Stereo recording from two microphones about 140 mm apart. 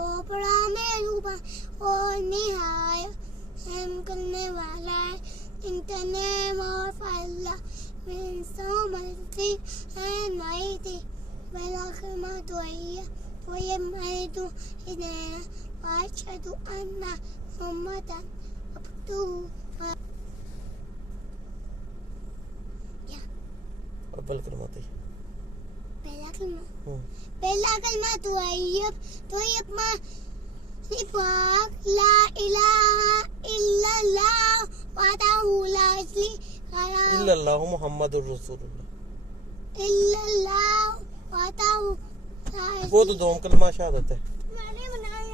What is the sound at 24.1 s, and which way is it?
Speech, 70° right (ahead or behind).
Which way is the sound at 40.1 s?
35° right (ahead or behind).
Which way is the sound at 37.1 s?
65° right (ahead or behind).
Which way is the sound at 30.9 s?
35° right (ahead or behind).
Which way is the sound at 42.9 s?
65° right (ahead or behind).